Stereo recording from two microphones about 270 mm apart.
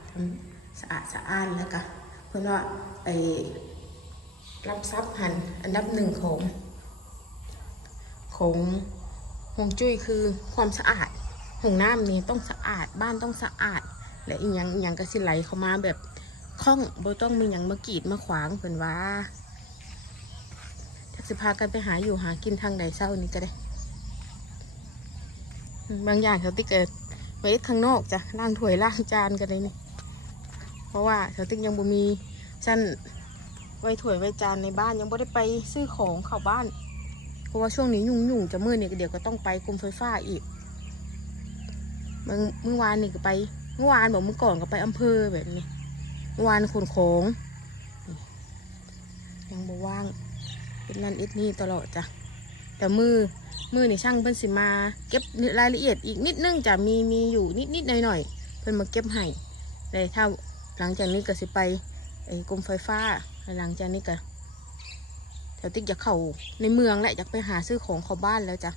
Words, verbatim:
สะอาดสะอ้านแล้วก็เพื่อนว่าไอ้รับทรัพย์หันอันดับหนึ่งของของฮวงจุ้ยคือความสะอาดห้องน้ำนี่ต้องสะอาดบ้านต้องสะอาดและอีกอย่างอีกอย่างก็สิไหลเข้ามาแบบคล่องโบต้องมีอย่างมากีดมาขวางเพื่อนว่าจะสิพากันไปหาอยู่หากินทางใดเศร้านี่ก็ได้บางอย่างเขาติ๊กเกิดไว้ข้างนอกจ้ะล้างถ้วยล้างจานกันเลยนี่เพราะว่าเขาติ๊กยังบ่มีชั้นไว้ถ้วยไว้จานในบ้านยังบ่ได้ไปซื้อของเข้าบ้านเพราะว่าช่วงนี้ยุ่งยุ่งจะมืดเนี่ยเดี๋ยวก็ต้องไปกรมไฟฟ้าอีกเมื่อเมื่อวานนี่ก็ไปเมื่อวานบอกเมื่อก่อนก็ไปอำเภอแบบนี้เมื่อวานขนของยังบ่ว่างเป็นนั่นเอ็ดนี่ตลอดจ้ะแต่มือมือนี่ช่างเพิ่นสิมาเก็บรายละเอียดอีกนิดนึงจะมีมีอยู่นิดนิดหน่อยหน่อยเพิ่นมาเก็บให้เลยถ้าหลังจากนี้ก็สิไปไอ้กรมไฟฟ้าหลังจากนี้ก็แถวติ๊กจะเข้าในเมืองแหละอยากไปหาซื้อของเข้าบ้านแล้วจ้ะ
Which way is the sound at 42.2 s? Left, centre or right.
Centre.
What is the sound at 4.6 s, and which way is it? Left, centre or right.
Speech, centre.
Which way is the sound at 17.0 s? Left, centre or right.
Left.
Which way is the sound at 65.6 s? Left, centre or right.
Centre.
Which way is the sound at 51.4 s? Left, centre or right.
Centre.